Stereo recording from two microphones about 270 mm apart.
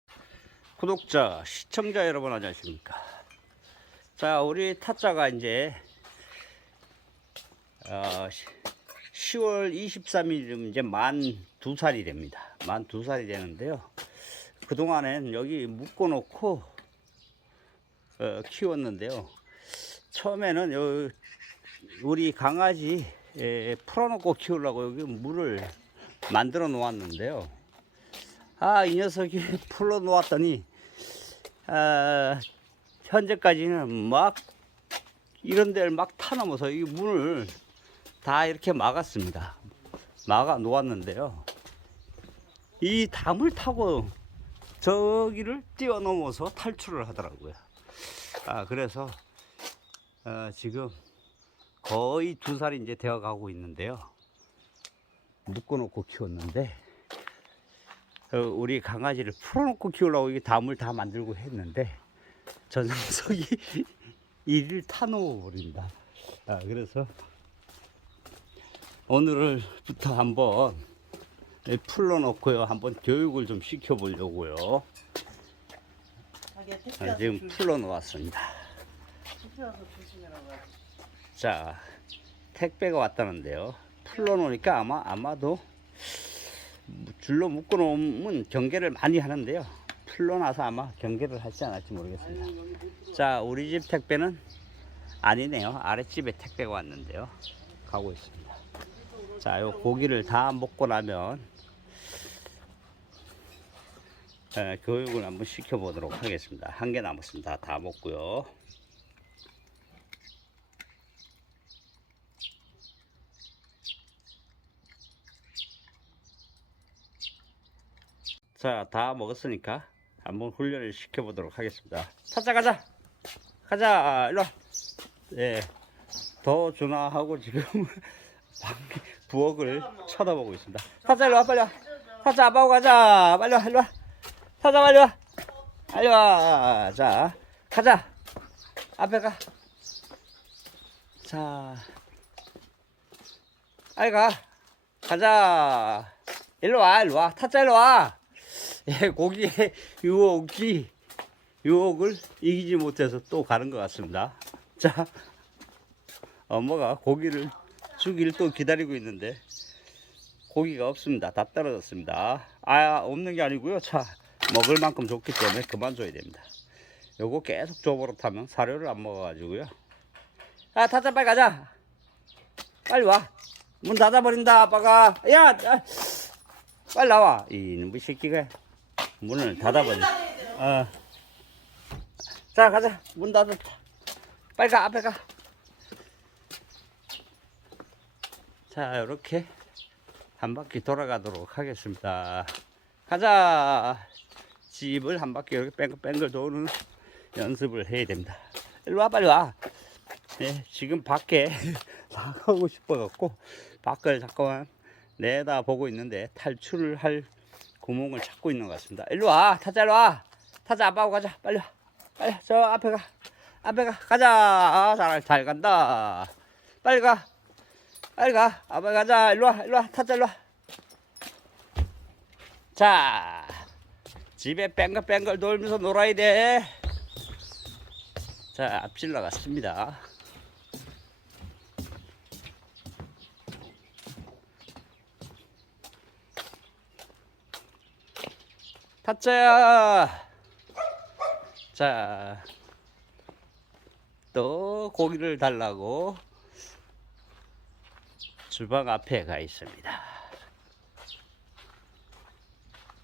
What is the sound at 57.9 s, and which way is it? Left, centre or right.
Speech, centre.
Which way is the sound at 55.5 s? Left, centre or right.
Centre.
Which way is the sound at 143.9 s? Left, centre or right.
Centre.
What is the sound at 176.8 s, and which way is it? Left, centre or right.
Speech, centre.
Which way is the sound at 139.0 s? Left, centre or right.
Centre.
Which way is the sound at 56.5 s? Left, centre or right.
Centre.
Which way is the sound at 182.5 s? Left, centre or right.
Centre.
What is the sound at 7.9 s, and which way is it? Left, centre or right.
Speech, centre.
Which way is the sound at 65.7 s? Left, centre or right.
Right.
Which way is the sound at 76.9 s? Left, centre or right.
Centre.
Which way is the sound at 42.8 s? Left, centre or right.
Centre.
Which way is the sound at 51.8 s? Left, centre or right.
Centre.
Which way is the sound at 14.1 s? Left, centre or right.
Centre.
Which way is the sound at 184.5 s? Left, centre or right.
Centre.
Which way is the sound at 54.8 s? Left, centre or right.
Centre.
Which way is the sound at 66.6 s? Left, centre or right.
Right.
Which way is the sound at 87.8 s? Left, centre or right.
Centre.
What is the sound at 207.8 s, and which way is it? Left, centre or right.
Speech, centre.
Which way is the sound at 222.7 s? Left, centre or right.
Centre.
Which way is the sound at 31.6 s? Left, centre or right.
Centre.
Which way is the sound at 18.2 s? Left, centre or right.
Centre.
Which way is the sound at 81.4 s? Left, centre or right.
Centre.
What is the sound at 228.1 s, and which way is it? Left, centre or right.
Speech, centre.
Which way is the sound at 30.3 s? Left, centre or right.
Centre.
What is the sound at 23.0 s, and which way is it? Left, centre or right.
Speech, centre.